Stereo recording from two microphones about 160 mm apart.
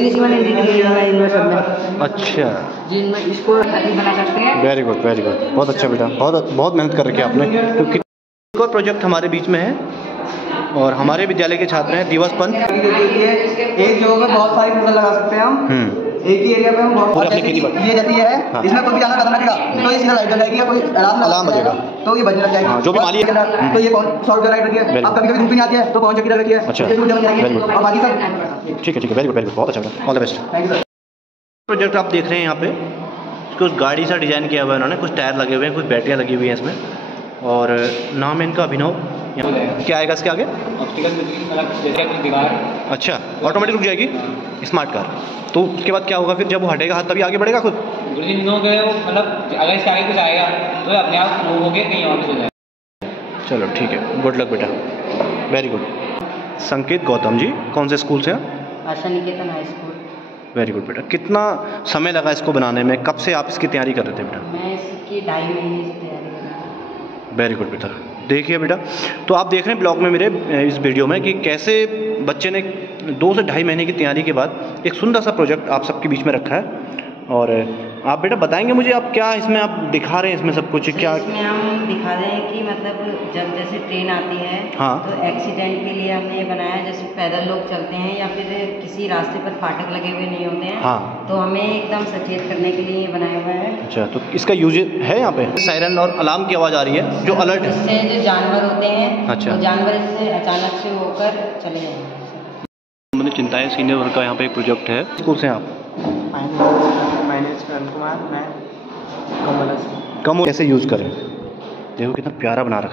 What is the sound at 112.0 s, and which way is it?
Speech, 10° left (ahead or behind).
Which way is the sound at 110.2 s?
15° left (ahead or behind).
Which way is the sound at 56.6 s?
15° left (ahead or behind).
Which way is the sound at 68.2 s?
25° left (ahead or behind).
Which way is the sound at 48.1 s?
30° left (ahead or behind).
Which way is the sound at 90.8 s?
Centre (ahead or behind).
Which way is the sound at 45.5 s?
15° left (ahead or behind).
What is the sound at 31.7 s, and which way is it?
A man's voice, 5° left (ahead or behind).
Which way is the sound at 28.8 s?
5° left (ahead or behind).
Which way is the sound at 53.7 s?
10° left (ahead or behind).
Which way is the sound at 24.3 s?
90° left.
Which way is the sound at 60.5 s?
10° left (ahead or behind).